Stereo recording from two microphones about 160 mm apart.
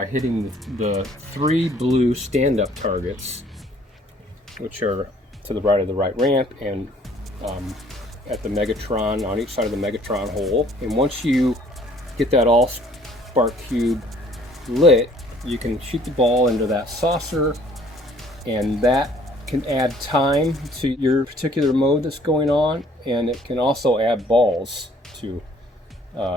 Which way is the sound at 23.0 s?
30° right (ahead or behind).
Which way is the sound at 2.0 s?
45° right (ahead or behind).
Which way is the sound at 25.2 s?
35° right (ahead or behind).